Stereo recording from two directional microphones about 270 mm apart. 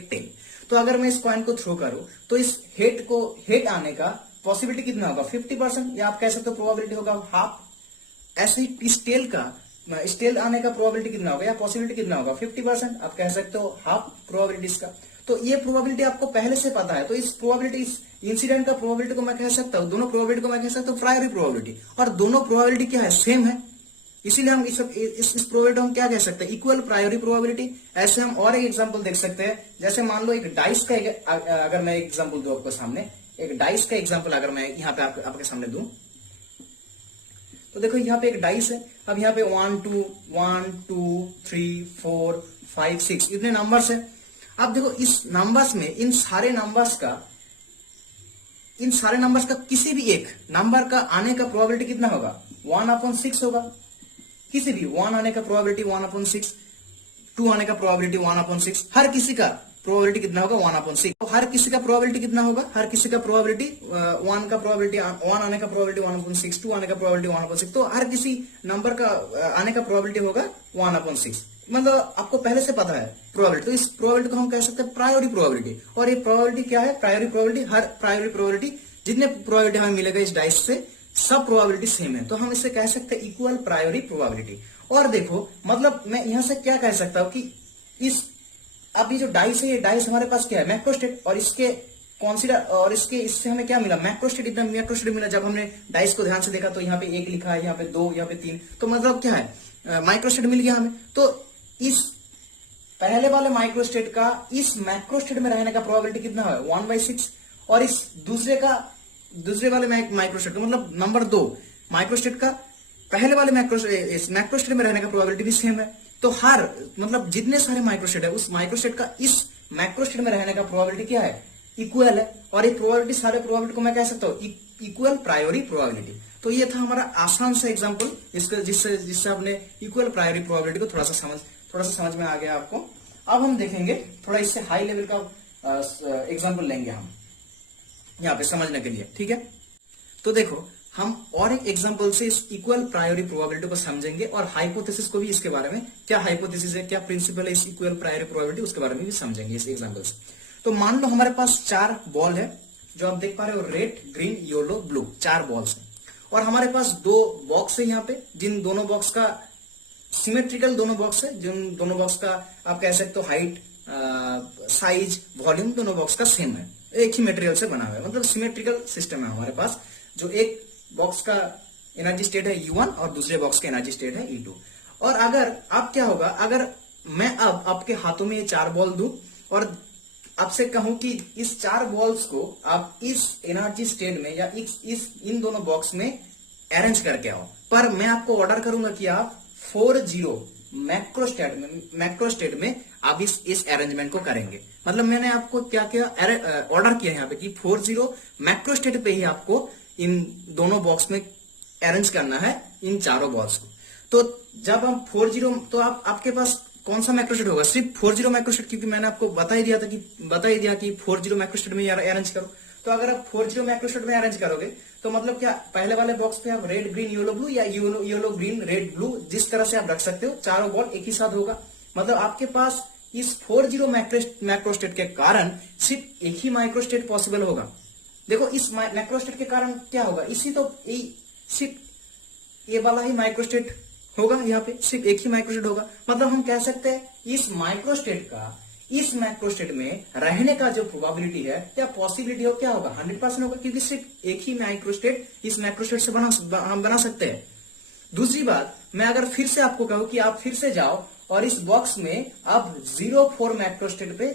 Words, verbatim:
Tell. तो अगर मैं इस कॉइन को थ्रो करूं तो इस हेड को हेड आने का पॉसिबिलिटी कितना होगा, फिफ्टी परसेंट, या आप कह सकते हो प्रोबेबिलिटी होगा हाफ। ऐसे ही इस टेल का इस टेल आने का प्रोबेबिलिटी कितना होगा या पॉसिबिलिटी कितना होगा, फिफ्टी परसेंट, आप कह सकते हो हाफ प्रोबेबिलिटी इसका। तो ये प्रोबेबिलिटी आपको पहले से पता है, तो इस प्रोबेबिलिटी इस इंसिडेंट का प्रोबेबिलिटी को मैं कह सकता हूं, दोनों प्रोबेबिलिटी को मैं कह सकता हूं प्रायोरी प्रोबेबिलिटी, और दोनों प्रोबेबिलिटी क्या है, सेम है। इसीलिए हम इस इस, इस प्रोबेबिलिटी हम क्या कह सकते हैं, इक्वल प्रायोरी प्रोबेबिलिटी। ऐसे हम और एक एग्जांपल देख सकते हैं, जैसे मान लो एक डाइस का एक, अगर मैं एग्जांपल दूं आपके सामने, एक डाइस का एग्जांपल अगर मैं यहाँ पे आप, आपके सामने दूं, तो देखो यहाँ पे एक डाइस है। अब यहाँ पे one two one two three four five six इतने नंबर्स है। अब देखो इस नंबर्स में इन सारे नंबर्स का इन सारे नंबर्स का किसी भी एक नंबर का आने का प्रोबेबिलिटी कितना होगा, वन अपॉन सिक्स होगा। किसी भी वन आने का probability one upon six, to आने का प्रोबेबिलिटी वन अपॉन सिक्स, हर किसी का प्रोबेबिलिटी कितना होगा, वन अपॉन सिक्स। तो हर किसी का प्रोबेबिलिटी कितना होगा, हर किसी का प्रोबेबिलिटी वन का प्रोबेबिलिटी वन आने का probability one upon six, to आने का प्रोबेबिलिटी वन अपॉन सिक्स। तो हर किसी नंबर का आने का प्रोबेबिलिटी होगा वन अपॉन सिक्स। मतलब आपको पहले से पता है प्रोबेबिलिटी, तो इस प्रोबेबिलिटी को हम कह सकते हैं प्रायोरी प्रोबेबिलिटी। और ये प्रोबेबिलिटी क्या है, प्रायोरी प्रोबेबिलिटी। हर प्रायोरी प्रोबेबिलिटी जितने प्रोबेबिलिटी हमें मिलेगा इस डाइस से, सब प्रोबेबिलिटी सेम है, तो हम इसे कह सकते हैं इक्वल प्रायोरी प्रोबेबिलिटी। और देखो मतलब मैं यहां से क्या कह सकता हूं कि इस अब ये जो डाइस है, ये डाइस हमारे पास क्या है, मैक्रोस्टेट, और इसके कॉन्सिडर और इसके इससे हमें क्या मिला, मैक्रोस्टेट। इतना मैक्रोस्टेट मिला। जब हमने डाइस को ध्यान से देखा तो यहाँ पे एक लिखा है, यहाँ पे दो, यहाँ पे तीन, तो मतलब क्या है, माइक्रोस्टेट मिल गया हमें। तो इस पहले वाले माइक्रोस्टेट का इस मैक्रोस्टेट में रहने का प्रोबेबिलिटी कितना है, वन बाई सिक्स, और इस दूसरे का दूसरे वाले माइक्रोस्टेट का मतलब नंबर दो माइक्रोस्टेट का पहले वाले मैक्रोस्टेट मैक्रोस्टेट में रहने का प्रोबेबिलिटी भी सेम है। तो हर मतलब जितने सारे माइक्रोस्टेट है, उस माइक्रोस्टेट का इस मैक्रोस्टेट में रहने का प्रोबेबिलिटी क्या है, इक्वल है। और ये प्रोबेबिलिटी सारे प्रोबेबिलिटी को मैं कह सकता हूँ इक्वल प्रायोरी प्रोबेबिलिटी। तो ये था हमारा आसान सा एग्जांपल, जिससे जिससे जिससे आपने इक्वल प्रायोरी प्रोबेबिलिटी को थोड़ा सा समझ थोड़ा सा समझ में आ गया आपको। अब हम देखेंगे थोड़ा इससे हाई लेवल का एग्जाम्पल लेंगे हम यहाँ पे समझने के लिए, ठीक है। तो देखो हम और एक एग्जांपल से इस इक्वल प्रायोरी प्रोबेबिलिटी को समझेंगे, और हाइपोथेसिस को भी, इसके बारे में क्या हाइपोथेसिस है, क्या प्रिंसिपल है इस इक्वल प्रायोरी प्रोबेबिलिटी, उसके बारे में भी समझेंगे इस एग्जांपल से। तो मान लो हमारे पास चार बॉल है, जो आप देख पा रहे हो, रेड, ग्रीन, येलो, ब्लू, चार बॉल्स है। और हमारे पास दो बॉक्स है यहाँ पे, जिन दोनों बॉक्स का सिमेट्रिकल दोनों बॉक्स है, जिन दोनों बॉक्स का आप कह सकते हो हाइट, साइज, वॉल्यूम दोनों बॉक्स का सेम है, एक ही मटेरियल से बना हुआ है, मतलब सिमेट्रिकल सिस्टम है हमारे पास। जो एक बॉक्स का एनर्जी स्टेट है यू वन और दूसरे बॉक्स का एनर्जी स्टेट है ई टू। और अगर अब क्या होगा, अगर मैं अब आपके हाथों में ये चार बॉल दूं और आपसे कहूं कि इस चार बॉल्स को आप इस एनर्जी स्टेट में या इस, इस इन दोनों बॉक्स में अरेंज करके आओ, पर मैं आपको ऑर्डर करूंगा कि आप फोर जीरो मैक्रोस्टेट में मैक्रोस्टेट में आप इस इस अरेंजमेंट को करेंगे। मतलब मैंने आपको क्या किया, ऑर्डर किया यहाँ पे कि फोर जीरो मैक्रोस्टेट पे ही आपको इन दोनों बॉक्स में अरेंज करना है इन चारों बॉल्स को। तो जब हम फोर जीरो, तो आप आपके पास कौन सा मैक्रोस्टेट होगा, सिर्फ फोर जीरो मैक्रोस्टेट, क्योंकि मैंने आपको बता ही दिया था कि बता ही दिया कि फोर जीरो मैक्रोस्टेट में अरेंज करो। तो अगर आप फोर जीरो मैक्रोस्टेट में अरेंज करोगे तो मतलब क्या, पहले वाले बॉक्स पे आप रेड, ग्रीन, येलो, ब्लू, या yellow yellow green, red, blue, जिस तरह से आप रख सकते हो, चारों बॉल एक ही साथ होगा। मतलब आपके पास इस फोर जीरो मैक्रोस्टेट के कारण सिर्फ एक ही माइक्रोस्टेट पॉसिबल होगा। देखो इस मैक्रोस्टेट के कारण क्या होगा, इसी तो सिर्फ ये वाला ही माइक्रोस्टेट होगा, यहाँ पे सिर्फ एक ही माइक्रोस्टेट होगा। मतलब हम कह सकते हैं इस माइक्रोस्टेट का इस मैक्रोस्टेट में रहने का जो प्रोबेबिलिटी है या पॉसिबिलिटी हो, क्या होगा, हंड्रेड परसेंट होगा, क्योंकि सिर्फ एक ही माइक्रोस्टेट इस मैक्रोस्टेट से बना हम बना सकते हैं। दूसरी बात, मैं अगर फिर से आपको कहूं कि आप फिर से जाओ और इस बॉक्स में आप जीरो फोर मैक्रोस्टेट पे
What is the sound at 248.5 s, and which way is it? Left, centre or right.
Speech, right.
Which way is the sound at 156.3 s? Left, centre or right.
Right.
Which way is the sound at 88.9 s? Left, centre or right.
Right.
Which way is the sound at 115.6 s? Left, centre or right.
Right.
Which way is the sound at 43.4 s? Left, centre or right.
Right.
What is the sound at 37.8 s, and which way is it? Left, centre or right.
Speech, right.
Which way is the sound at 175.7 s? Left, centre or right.
Right.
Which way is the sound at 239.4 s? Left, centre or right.
Right.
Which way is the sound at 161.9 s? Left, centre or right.
Right.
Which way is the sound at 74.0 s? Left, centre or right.
Right.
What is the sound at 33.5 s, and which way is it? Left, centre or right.
Speech, right.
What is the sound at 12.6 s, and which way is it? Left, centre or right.
Speech, right.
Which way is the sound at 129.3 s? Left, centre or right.
Right.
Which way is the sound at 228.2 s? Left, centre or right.
Right.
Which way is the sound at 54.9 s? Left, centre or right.
Right.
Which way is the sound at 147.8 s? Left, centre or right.
Right.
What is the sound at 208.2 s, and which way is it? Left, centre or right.
A man's voice, right.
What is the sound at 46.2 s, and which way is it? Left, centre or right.
Speech, right.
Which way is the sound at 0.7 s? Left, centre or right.
Right.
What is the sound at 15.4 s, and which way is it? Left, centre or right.
Speech, right.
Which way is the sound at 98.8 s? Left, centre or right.
Right.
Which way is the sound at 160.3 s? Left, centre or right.
Right.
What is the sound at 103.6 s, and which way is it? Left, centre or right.
Speech, right.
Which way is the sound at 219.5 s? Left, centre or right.
Right.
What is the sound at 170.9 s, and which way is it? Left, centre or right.
Speech, right.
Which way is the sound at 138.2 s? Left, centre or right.
Right.